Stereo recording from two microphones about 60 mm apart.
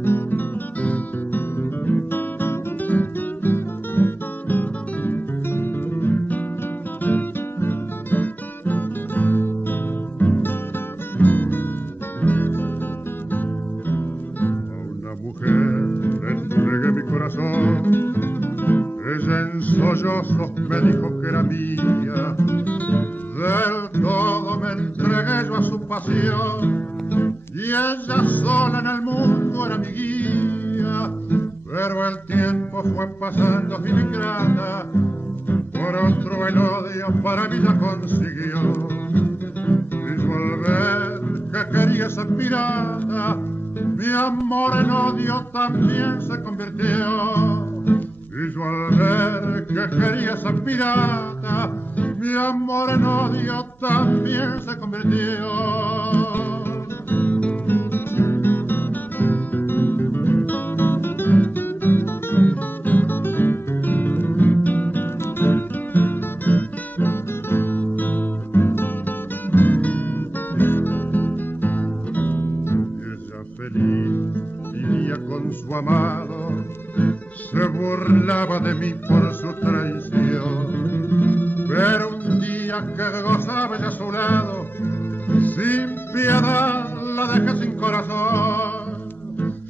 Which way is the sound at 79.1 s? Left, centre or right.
Left.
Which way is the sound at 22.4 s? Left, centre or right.
Left.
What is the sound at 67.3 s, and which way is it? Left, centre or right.
Guitar, left.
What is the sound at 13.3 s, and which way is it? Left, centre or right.
Music, left.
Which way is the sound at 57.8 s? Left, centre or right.
Left.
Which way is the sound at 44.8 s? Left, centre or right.
Left.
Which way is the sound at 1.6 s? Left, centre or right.
Left.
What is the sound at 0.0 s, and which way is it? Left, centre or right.
Guitar, left.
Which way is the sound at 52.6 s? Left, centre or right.
Left.